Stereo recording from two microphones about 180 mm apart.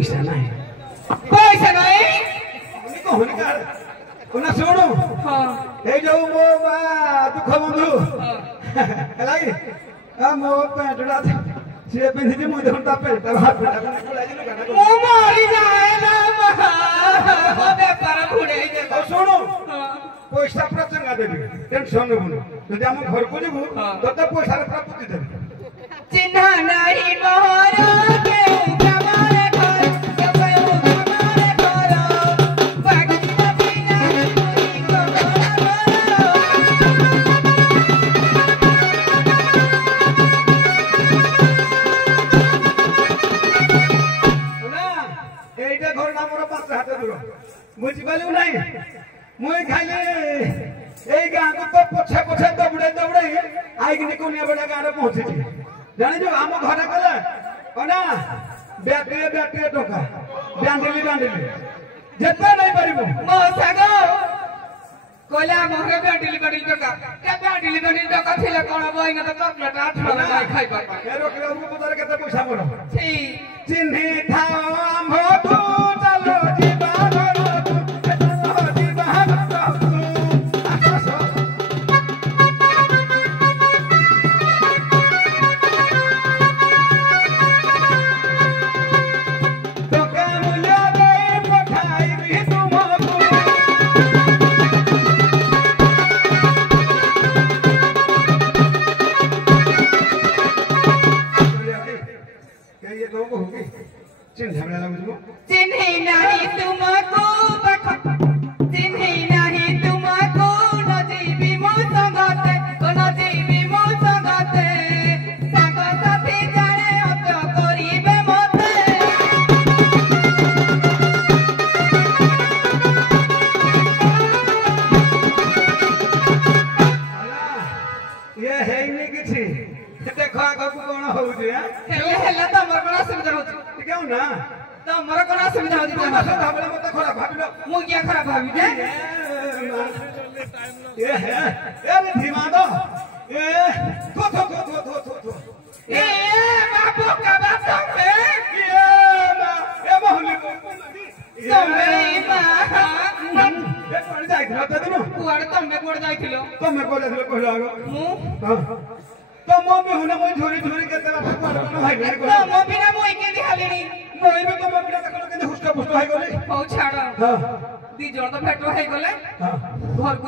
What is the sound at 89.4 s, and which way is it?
Music, 25° right (ahead or behind).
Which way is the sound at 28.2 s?
25° right (ahead or behind).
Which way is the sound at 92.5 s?
25° right (ahead or behind).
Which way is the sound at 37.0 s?
25° right (ahead or behind).